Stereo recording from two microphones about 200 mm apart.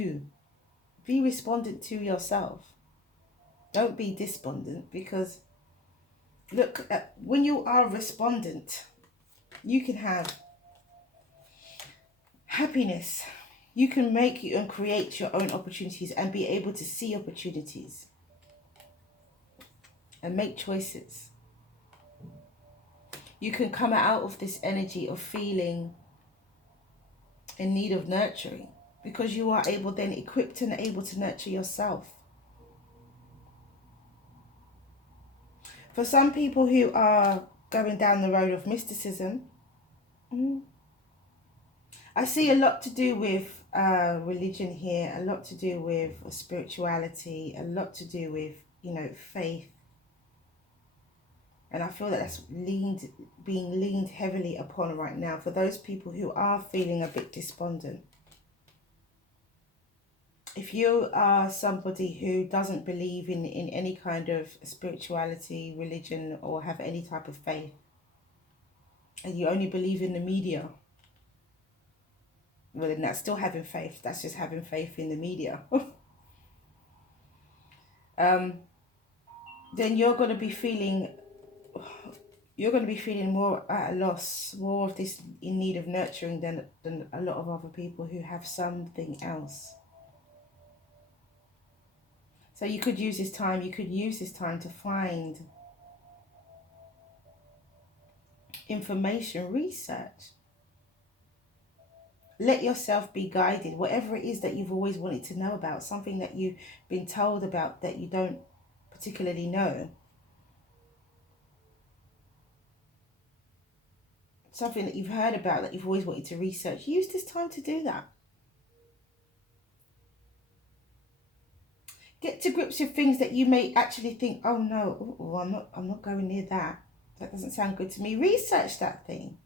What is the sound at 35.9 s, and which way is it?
Speech, 40° left (ahead or behind).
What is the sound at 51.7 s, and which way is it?
Speech, 40° left (ahead or behind).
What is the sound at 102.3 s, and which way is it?
Speech, 40° left (ahead or behind).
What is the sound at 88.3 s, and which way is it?
Speech, 40° left (ahead or behind).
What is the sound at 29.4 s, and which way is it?
Speech, 40° left (ahead or behind).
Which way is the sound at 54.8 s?
40° left (ahead or behind).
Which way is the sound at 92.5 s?
35° left (ahead or behind).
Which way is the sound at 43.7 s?
40° left (ahead or behind).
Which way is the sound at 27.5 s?
40° left (ahead or behind).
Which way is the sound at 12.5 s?
40° left (ahead or behind).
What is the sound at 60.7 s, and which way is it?
Speech, 40° left (ahead or behind).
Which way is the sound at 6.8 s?
45° left (ahead or behind).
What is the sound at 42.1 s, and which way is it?
Speech, 35° left (ahead or behind).